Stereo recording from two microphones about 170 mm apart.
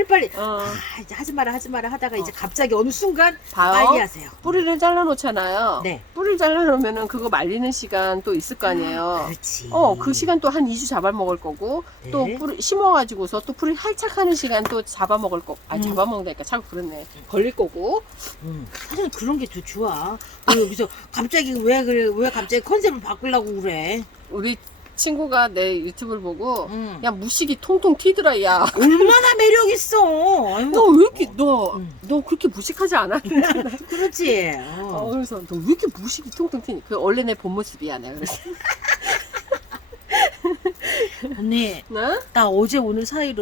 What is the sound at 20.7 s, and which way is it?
Speech, 45° left (ahead or behind).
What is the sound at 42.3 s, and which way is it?
Speech, 40° left (ahead or behind).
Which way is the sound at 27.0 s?
25° right (ahead or behind).